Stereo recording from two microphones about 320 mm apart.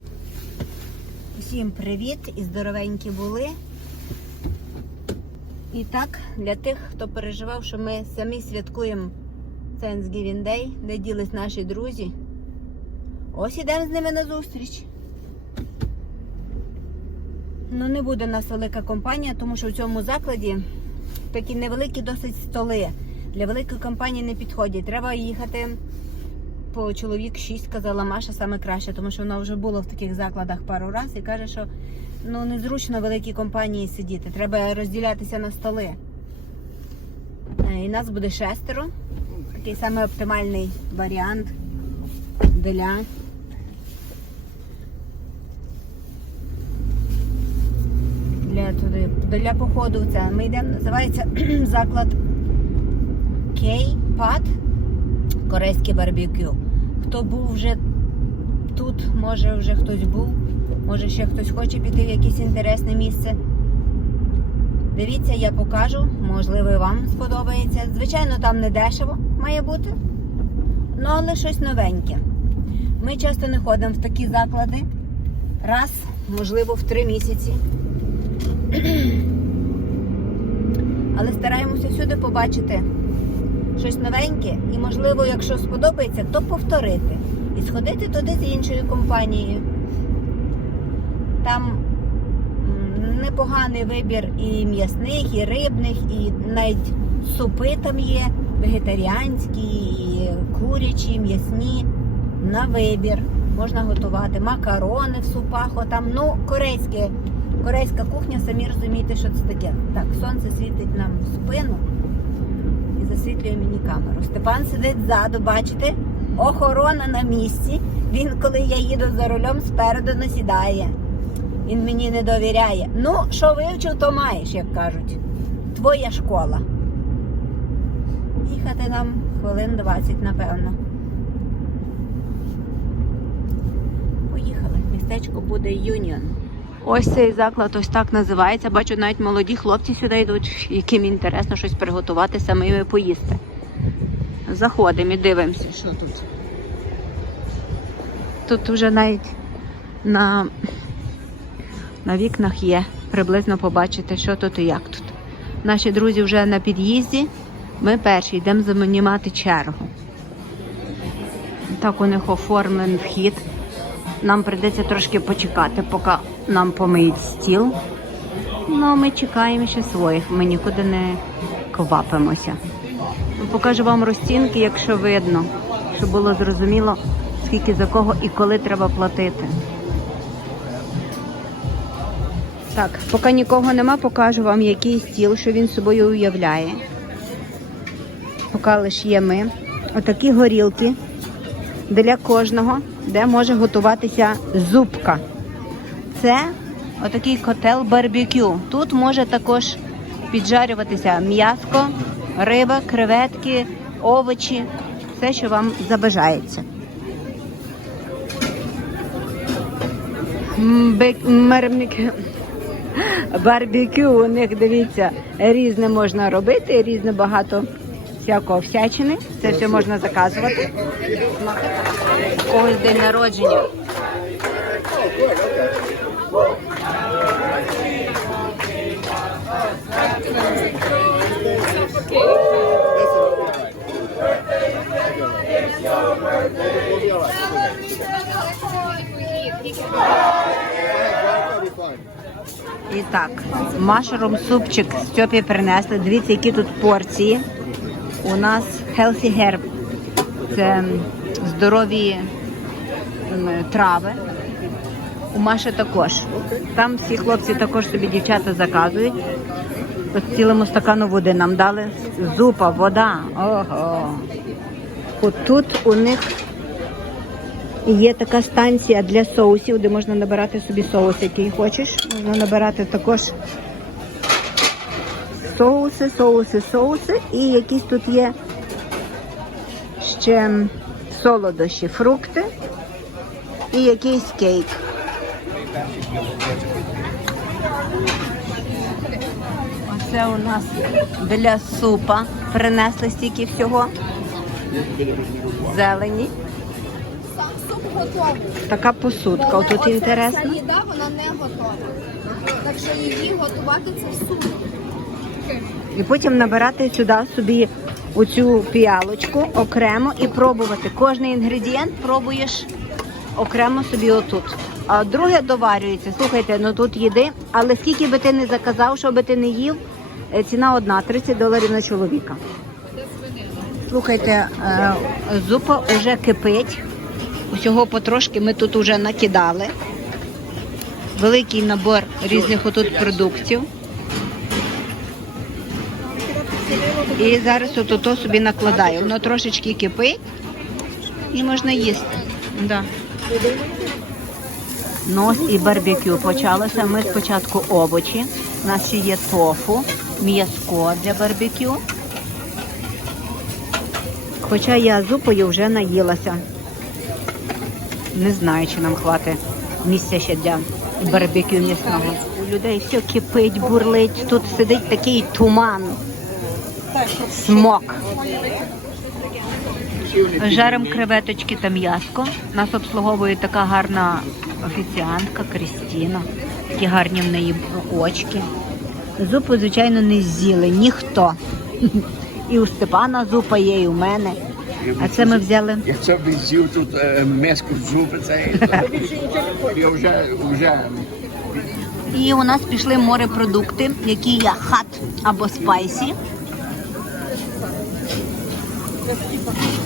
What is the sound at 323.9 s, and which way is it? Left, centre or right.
Speech, centre.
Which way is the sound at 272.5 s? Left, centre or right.
Centre.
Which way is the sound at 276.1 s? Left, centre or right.
Centre.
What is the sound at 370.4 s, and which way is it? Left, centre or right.
Speech, centre.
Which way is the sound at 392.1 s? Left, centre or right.
Centre.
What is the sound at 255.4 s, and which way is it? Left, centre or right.
Speech, centre.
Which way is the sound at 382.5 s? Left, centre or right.
Centre.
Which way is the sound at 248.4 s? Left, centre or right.
Centre.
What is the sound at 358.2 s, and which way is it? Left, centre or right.
Speech, centre.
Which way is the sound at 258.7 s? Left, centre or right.
Centre.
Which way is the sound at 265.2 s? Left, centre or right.
Centre.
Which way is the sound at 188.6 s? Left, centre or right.
Centre.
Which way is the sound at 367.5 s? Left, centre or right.
Centre.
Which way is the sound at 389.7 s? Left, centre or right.
Right.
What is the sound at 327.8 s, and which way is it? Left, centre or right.
Speech, centre.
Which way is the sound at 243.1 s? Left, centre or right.
Centre.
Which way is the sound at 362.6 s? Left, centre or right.
Centre.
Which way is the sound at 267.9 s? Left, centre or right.
Centre.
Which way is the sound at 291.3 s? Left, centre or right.
Centre.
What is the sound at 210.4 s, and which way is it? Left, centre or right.
Speech, centre.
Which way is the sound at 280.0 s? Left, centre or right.
Centre.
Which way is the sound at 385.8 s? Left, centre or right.
Right.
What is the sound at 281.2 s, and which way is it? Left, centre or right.
A woman's voice, centre.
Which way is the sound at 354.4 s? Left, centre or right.
Centre.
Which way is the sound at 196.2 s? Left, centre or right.
Centre.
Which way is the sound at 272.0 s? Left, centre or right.
Centre.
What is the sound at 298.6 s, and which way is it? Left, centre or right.
A woman's voice, centre.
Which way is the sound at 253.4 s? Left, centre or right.
Centre.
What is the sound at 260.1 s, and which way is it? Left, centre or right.
A woman's voice, centre.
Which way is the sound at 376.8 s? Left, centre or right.
Centre.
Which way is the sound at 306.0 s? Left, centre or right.
Centre.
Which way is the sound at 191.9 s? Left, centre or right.
Centre.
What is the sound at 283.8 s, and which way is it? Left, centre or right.
A woman's voice, centre.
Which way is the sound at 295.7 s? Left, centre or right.
Centre.